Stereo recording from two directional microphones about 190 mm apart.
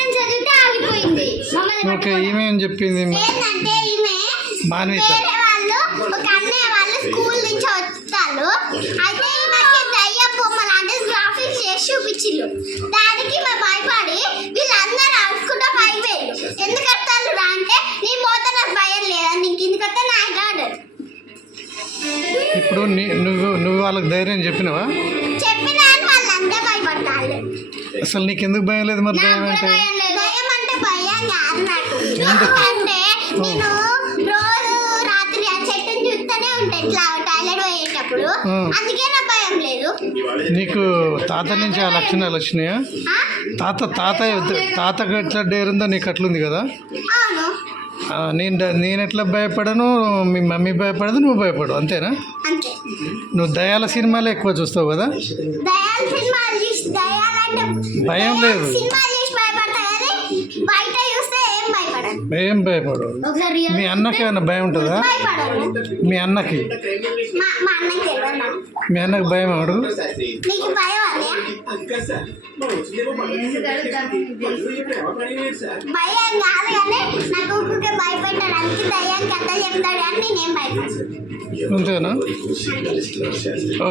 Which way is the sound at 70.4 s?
10° right (ahead or behind).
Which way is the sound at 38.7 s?
Centre (ahead or behind).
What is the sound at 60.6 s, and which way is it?
Child singing, 10° right (ahead or behind).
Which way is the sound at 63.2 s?
40° left (ahead or behind).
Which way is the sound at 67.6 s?
10° right (ahead or behind).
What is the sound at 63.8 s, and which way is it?
Speech, centre (ahead or behind).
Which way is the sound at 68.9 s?
5° left (ahead or behind).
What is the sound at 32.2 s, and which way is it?
A child's voice, 15° left (ahead or behind).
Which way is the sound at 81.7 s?
5° left (ahead or behind).